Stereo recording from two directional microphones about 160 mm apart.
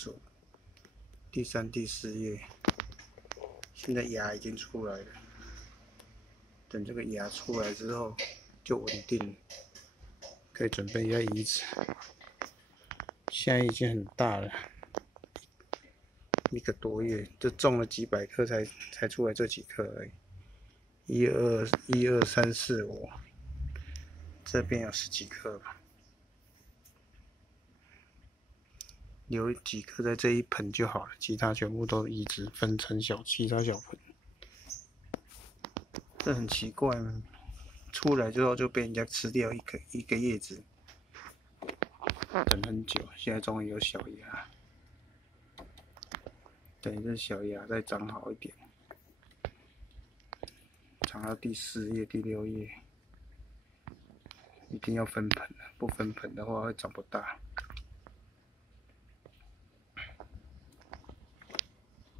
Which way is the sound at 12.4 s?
65° right (ahead or behind).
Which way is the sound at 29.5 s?
5° left (ahead or behind).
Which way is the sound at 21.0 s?
5° left (ahead or behind).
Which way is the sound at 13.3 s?
25° left (ahead or behind).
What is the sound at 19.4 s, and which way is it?
Speech, 20° left (ahead or behind).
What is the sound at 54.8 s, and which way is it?
Speech, 5° left (ahead or behind).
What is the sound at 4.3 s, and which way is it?
Speech, 10° right (ahead or behind).